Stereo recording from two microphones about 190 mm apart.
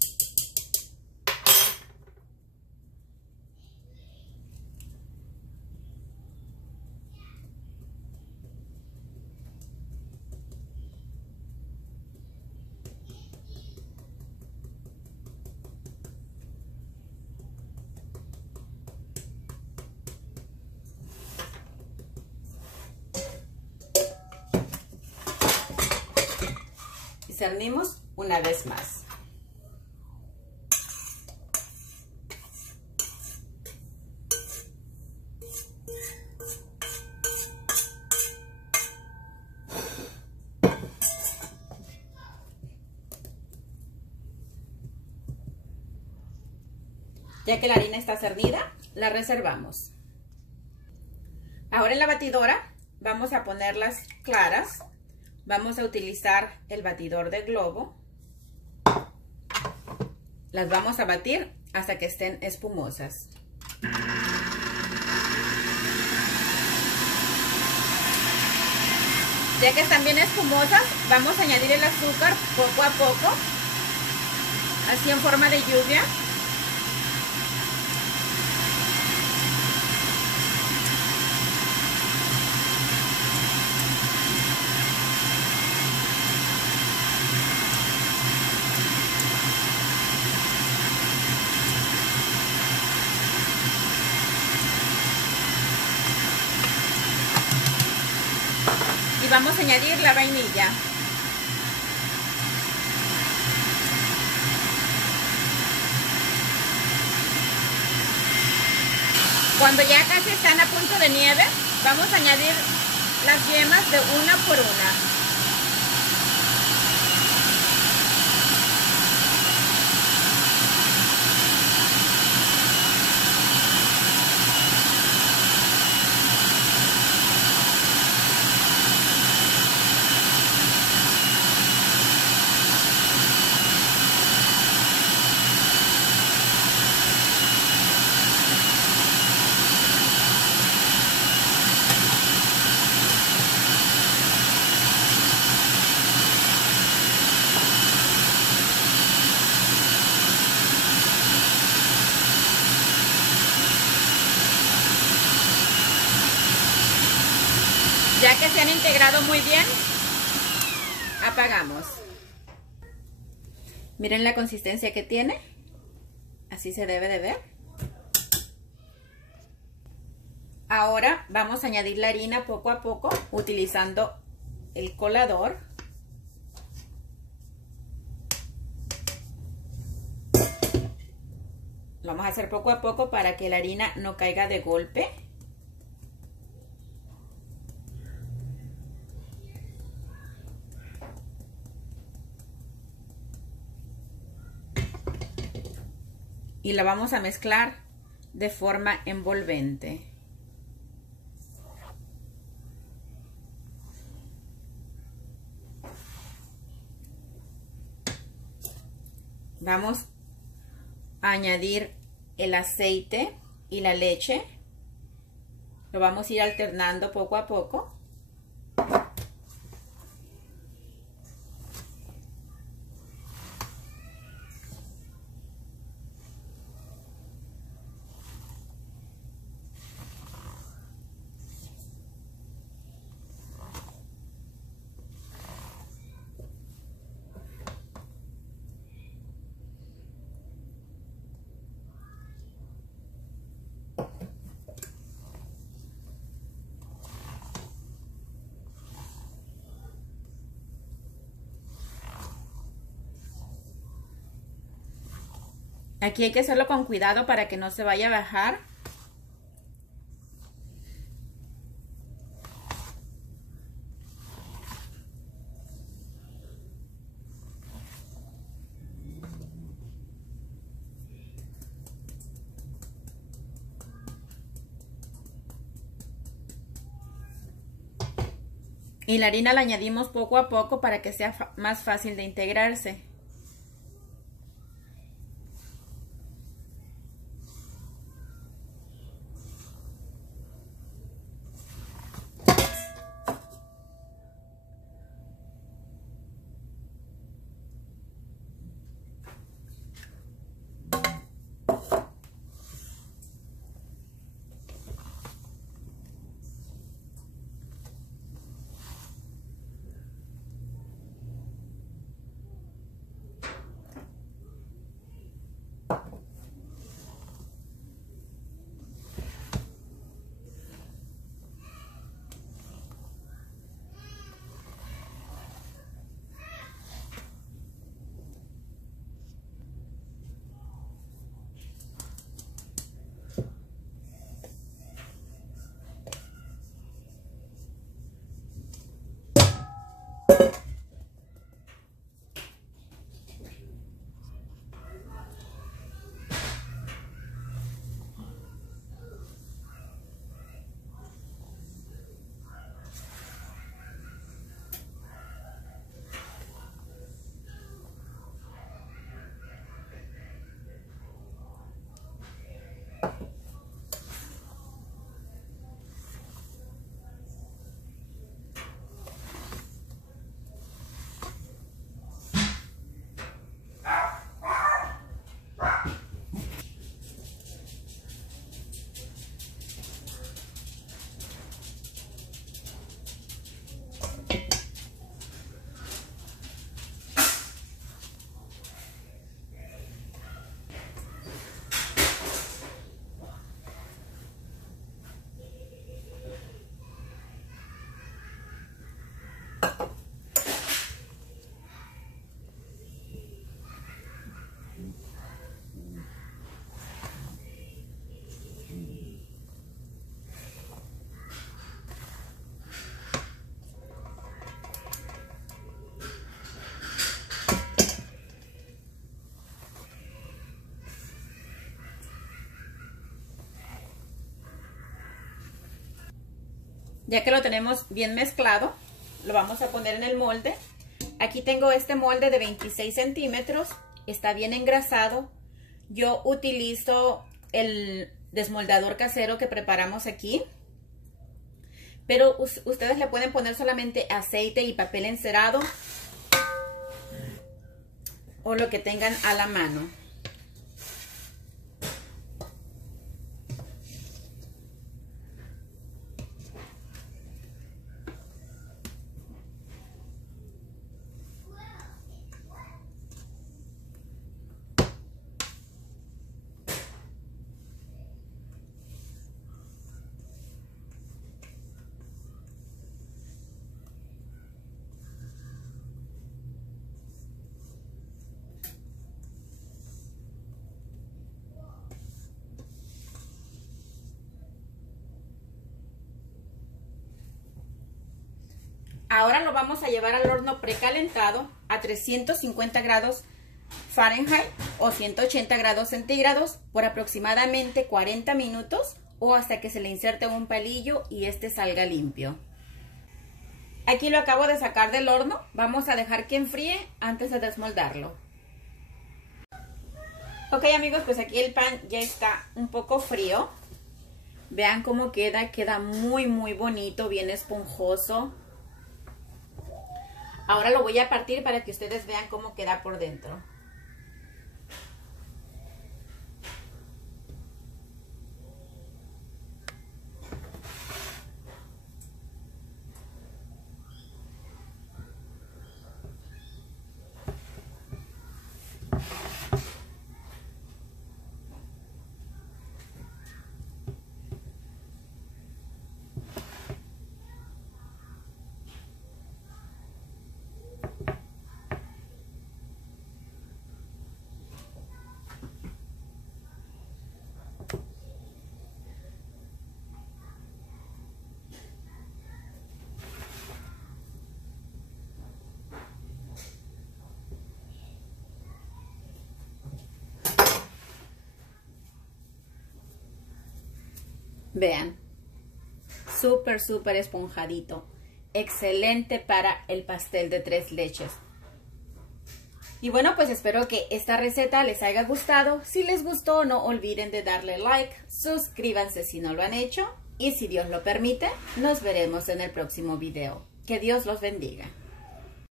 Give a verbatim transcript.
Cernimos una vez más. Ya que la harina está cernida, la reservamos. Ahora en la batidora vamos a poner las claras. Vamos a utilizar el batidor de globo. Las vamos a batir hasta que estén espumosas. Ya que están bien espumosas, vamos a añadir el azúcar poco a poco, así en forma de lluvia. Vamos a añadir la vainilla. Cuando ya casi están a punto de nieve, vamos a añadir las yemas de una por una. Ya que se han integrado muy bien, apagamos. Miren la consistencia que tiene. Así se debe de ver. Ahora vamos a añadir la harina poco a poco utilizando el colador. Lo vamos a hacer poco a poco para que la harina no caiga de golpe. Y la vamos a mezclar de forma envolvente. Vamos a añadir el aceite y la leche. Lo vamos a ir alternando poco a poco. Aquí hay que hacerlo con cuidado para que no se vaya a bajar. Y la harina la añadimos poco a poco para que sea más fácil de integrarse. Ya que lo tenemos bien mezclado, lo vamos a poner en el molde. Aquí tengo este molde de veintiséis centímetros, está bien engrasado. Yo utilizo el desmoldador casero que preparamos aquí, pero ustedes le pueden poner solamente aceite y papel encerado o lo que tengan a la mano. Ahora lo vamos a llevar al horno precalentado a trescientos cincuenta grados Fahrenheit o ciento ochenta grados centígrados por aproximadamente cuarenta minutos o hasta que se le inserte un palillo y este salga limpio. Aquí lo acabo de sacar del horno, vamos a dejar que enfríe antes de desmoldarlo. Ok amigos, pues aquí el pan ya está un poco frío. Vean cómo queda, queda muy muy bonito, bien esponjoso. Ahora lo voy a partir para que ustedes vean cómo queda por dentro. Vean, súper, súper esponjadito. Excelente para el pastel de tres leches. Y bueno, pues espero que esta receta les haya gustado. Si les gustó, no olviden de darle like, suscríbanse si no lo han hecho. Y si Dios lo permite, nos veremos en el próximo video. Que Dios los bendiga.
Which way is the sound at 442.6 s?
55° left (ahead or behind).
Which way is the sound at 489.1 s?
75° left (ahead or behind).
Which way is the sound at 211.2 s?
65° left (ahead or behind).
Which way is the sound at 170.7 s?
60° left (ahead or behind).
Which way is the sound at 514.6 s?
50° left (ahead or behind).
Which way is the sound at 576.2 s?
45° left (ahead or behind).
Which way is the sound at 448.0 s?
60° left (ahead or behind).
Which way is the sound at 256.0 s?
65° left (ahead or behind).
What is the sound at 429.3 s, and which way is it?
A woman's voice, 50° left (ahead or behind).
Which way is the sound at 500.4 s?
60° left (ahead or behind).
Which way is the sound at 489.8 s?
55° left (ahead or behind).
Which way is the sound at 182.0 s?
65° left (ahead or behind).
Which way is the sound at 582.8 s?
45° left (ahead or behind).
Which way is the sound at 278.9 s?
75° left (ahead or behind).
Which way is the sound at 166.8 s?
65° left (ahead or behind).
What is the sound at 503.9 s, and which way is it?
A woman's voice, 45° left (ahead or behind).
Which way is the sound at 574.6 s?
50° left (ahead or behind).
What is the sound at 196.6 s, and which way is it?
A woman's voice, 65° left (ahead or behind).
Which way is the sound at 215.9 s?
65° left (ahead or behind).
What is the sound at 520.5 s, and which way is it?
A woman's voice, 45° left (ahead or behind).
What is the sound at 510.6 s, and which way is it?
A woman's voice, 50° left (ahead or behind).